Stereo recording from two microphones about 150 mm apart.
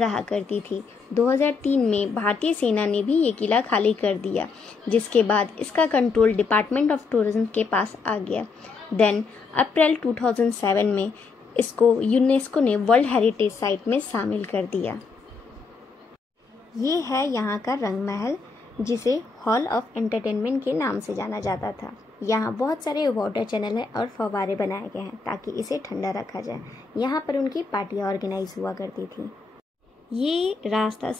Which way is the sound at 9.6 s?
10° left (ahead or behind).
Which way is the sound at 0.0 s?
5° left (ahead or behind).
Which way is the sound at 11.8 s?
10° left (ahead or behind).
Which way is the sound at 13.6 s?
20° left (ahead or behind).